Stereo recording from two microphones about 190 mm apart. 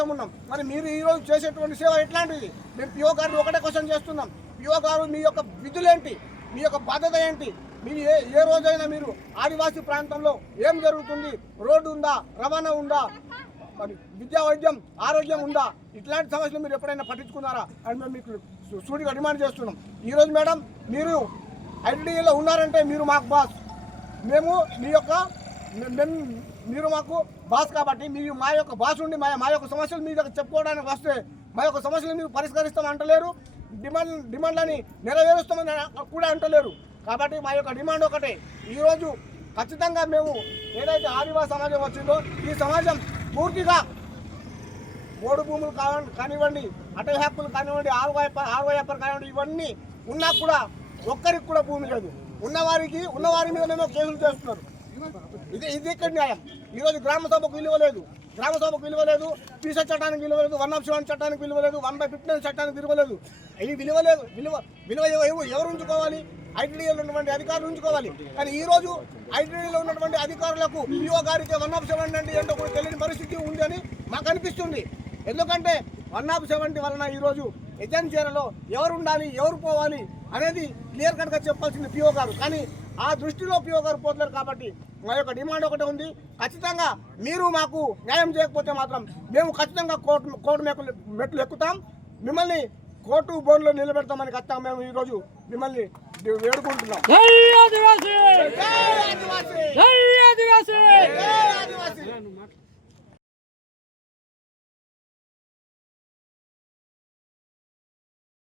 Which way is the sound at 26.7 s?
Centre (ahead or behind).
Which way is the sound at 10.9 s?
15° right (ahead or behind).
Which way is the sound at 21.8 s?
Centre (ahead or behind).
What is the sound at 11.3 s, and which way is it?
A man's voice, 5° right (ahead or behind).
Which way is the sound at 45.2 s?
Centre (ahead or behind).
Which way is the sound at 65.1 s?
Centre (ahead or behind).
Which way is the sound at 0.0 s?
Centre (ahead or behind).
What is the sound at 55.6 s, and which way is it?
Speech, centre (ahead or behind).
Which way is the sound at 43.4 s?
Centre (ahead or behind).